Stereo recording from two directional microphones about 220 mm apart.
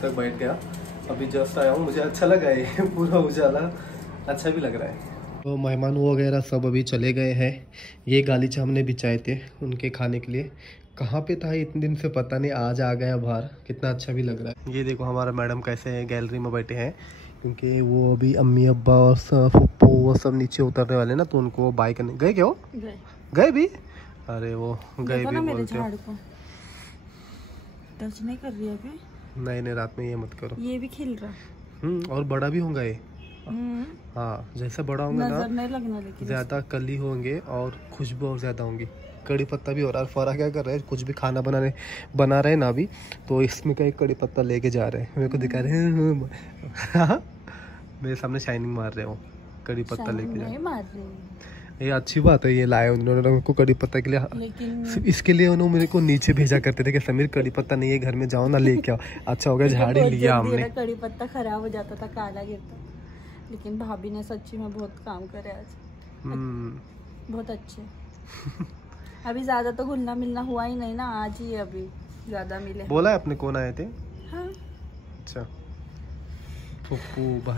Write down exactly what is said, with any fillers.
तक बैठ गया, अभी जस्ट आया हूँ। मुझे अच्छा लगा है, पूरा उजाला अच्छा भी लग रहा है। तो मेहमान वगैरह सब अभी चले गए हैं। ये गालीचा हमने बिछाए थे उनके खाने के लिए, कहाँ पे था इतने दिन से पता नहीं, आज आ गया बाहर। कितना अच्छा भी लग रहा है। ये देखो हमारा मैडम कैसे गैलरी में बैठे हैं, क्योंकि वो अभी अम्मी अब्बा और फुप्पो वो सब नीचे उतरने वाले ना, तो उनको बाय करने गए। क्या हो गए भी? अरे वो गए भी बोलते हो। टच नहीं कर रही है अभी? नहीं नहीं, रात में ये मत करो। ये भी खेल रहा। हम्म और बड़ा भी होगा ये। हाँ जैसे बड़ा होंगे ना नहीं लगना, लेकिन ज्यादा कली होंगे और खुशबू और ज्यादा होंगी। कड़ी पत्ता भी हो रहा है। फरा क्या कर रहे हैं, कुछ भी खाना बनाने बना रहे हैं ना अभी, तो इसमें का एक कड़ी पत्ता लेके जा रहे हैं, मेरे को दिखा रहे हैं। मेरे सामने शाइनिंग मार रहे हो, कड़ी पत्ता लेके जा रहे। ये अच्छी बात है, ये लाए उन्होंने मेरे को कड़ी पत्ता के लिए। लेकिन इसके लिए उन्होंने मेरे को नीचे भेजा करते थे कि समीर कड़ी पत्ता नहीं है घर में, जाओ ना लेके आओ। अच्छा हो गया झाड़ ही लिया हमने। कड़ी पत्ता खराब हो जाता था, काला गिरता, लेकिन भाभी ने सच्ची में बहुत काम करे आज, बहुत अच्छे। अभी ज्यादा तो घुलना मिलना हुआ ही नहीं ना, आज ही अभी ज्यादा मिले। बोला है अपने कौन आए थे? हाँ अच्छा,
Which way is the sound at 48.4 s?
5° left (ahead or behind).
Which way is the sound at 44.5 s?
Centre (ahead or behind).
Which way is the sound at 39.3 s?
5° left (ahead or behind).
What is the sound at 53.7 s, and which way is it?
A man's voice, 5° left (ahead or behind).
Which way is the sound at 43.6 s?
10° right (ahead or behind).